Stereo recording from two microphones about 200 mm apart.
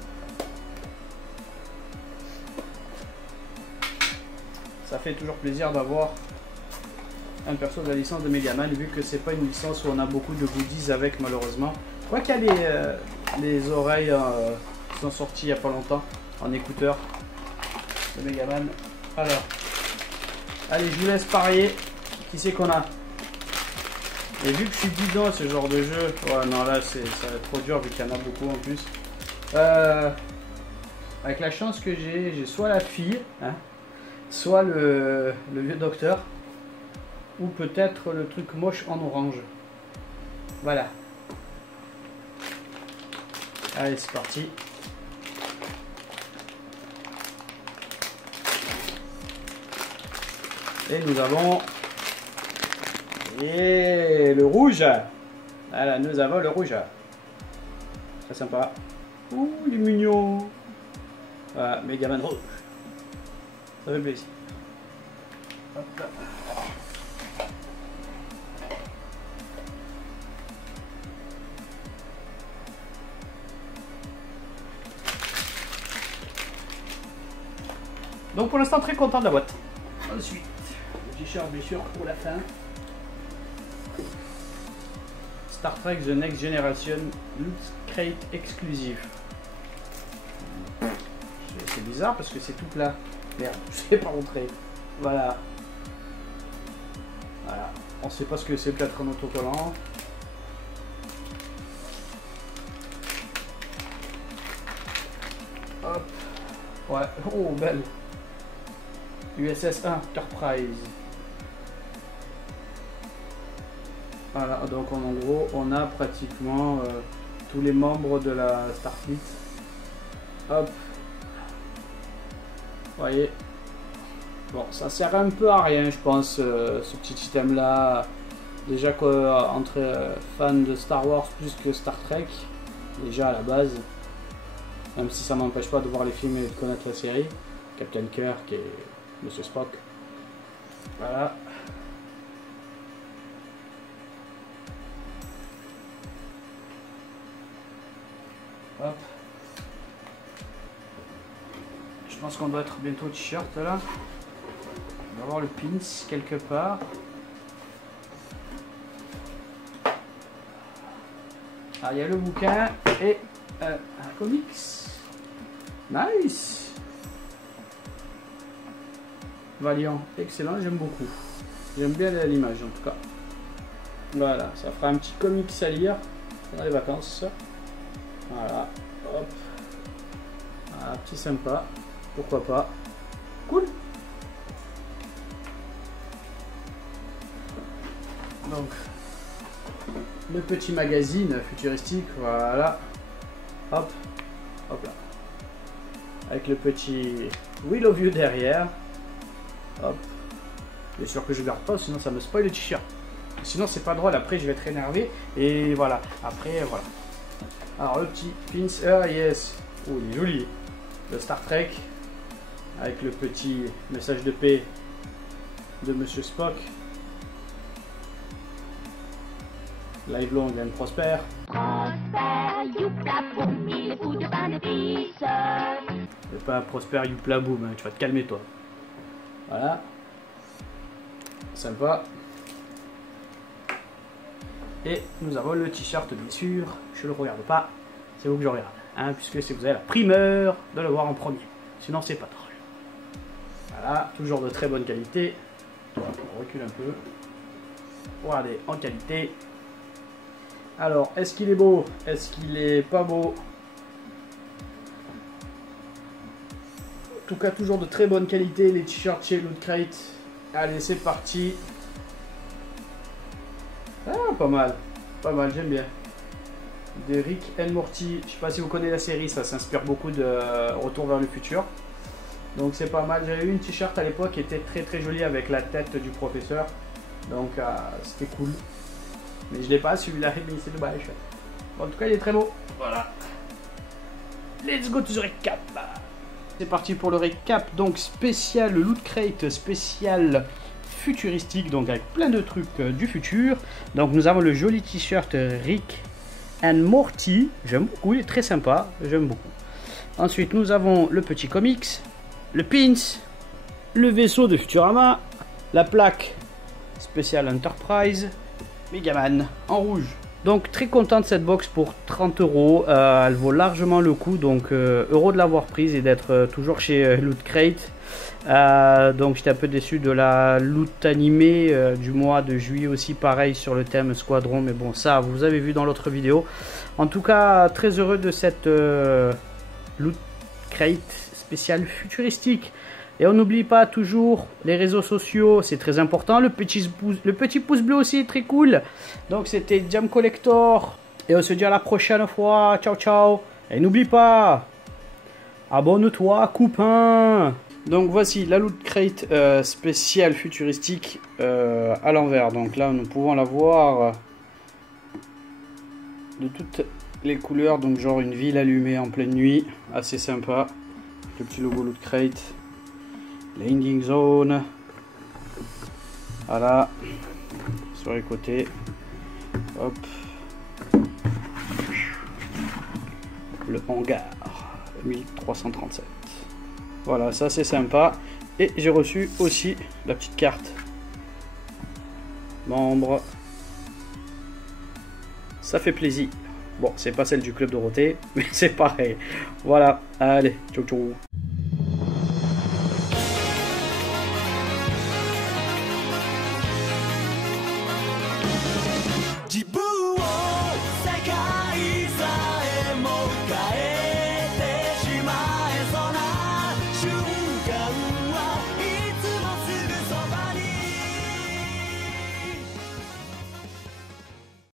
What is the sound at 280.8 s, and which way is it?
Speech, 5° left (ahead or behind).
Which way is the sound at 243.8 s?
10° left (ahead or behind).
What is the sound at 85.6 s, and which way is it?
Speech, 10° left (ahead or behind).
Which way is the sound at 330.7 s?
10° right (ahead or behind).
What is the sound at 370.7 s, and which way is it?
Music, centre (ahead or behind).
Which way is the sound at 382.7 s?
Centre (ahead or behind).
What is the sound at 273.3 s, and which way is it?
Speech, 15° left (ahead or behind).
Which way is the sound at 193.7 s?
15° left (ahead or behind).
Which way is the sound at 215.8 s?
15° left (ahead or behind).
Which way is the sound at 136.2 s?
Centre (ahead or behind).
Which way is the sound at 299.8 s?
5° left (ahead or behind).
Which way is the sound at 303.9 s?
30° right (ahead or behind).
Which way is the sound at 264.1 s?
10° left (ahead or behind).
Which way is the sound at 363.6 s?
5° right (ahead or behind).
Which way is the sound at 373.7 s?
Centre (ahead or behind).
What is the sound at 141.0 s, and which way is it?
Speech, 15° left (ahead or behind).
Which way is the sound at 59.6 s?
20° left (ahead or behind).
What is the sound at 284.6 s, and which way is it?
Speech, 10° left (ahead or behind).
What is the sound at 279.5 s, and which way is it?
Speech, 15° left (ahead or behind).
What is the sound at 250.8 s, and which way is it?
Speech, 15° left (ahead or behind).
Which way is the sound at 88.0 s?
10° left (ahead or behind).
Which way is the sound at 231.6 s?
20° left (ahead or behind).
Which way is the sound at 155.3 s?
Centre (ahead or behind).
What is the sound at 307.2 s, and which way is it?
Speech, 10° right (ahead or behind).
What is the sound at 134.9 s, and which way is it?
Speech, 25° left (ahead or behind).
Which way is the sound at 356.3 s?
Centre (ahead or behind).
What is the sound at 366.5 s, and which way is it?
Speech, centre (ahead or behind).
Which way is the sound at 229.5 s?
20° left (ahead or behind).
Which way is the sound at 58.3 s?
20° left (ahead or behind).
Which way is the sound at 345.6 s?
10° right (ahead or behind).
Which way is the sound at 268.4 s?
10° left (ahead or behind).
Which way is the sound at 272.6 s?
Centre (ahead or behind).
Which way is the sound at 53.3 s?
20° left (ahead or behind).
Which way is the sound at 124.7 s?
25° left (ahead or behind).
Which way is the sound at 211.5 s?
15° left (ahead or behind).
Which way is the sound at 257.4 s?
20° left (ahead or behind).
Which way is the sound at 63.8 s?
15° left (ahead or behind).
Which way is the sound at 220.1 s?
20° left (ahead or behind).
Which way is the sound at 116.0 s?
15° left (ahead or behind).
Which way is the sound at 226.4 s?
10° left (ahead or behind).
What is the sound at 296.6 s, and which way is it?
Speech, 20° right (ahead or behind).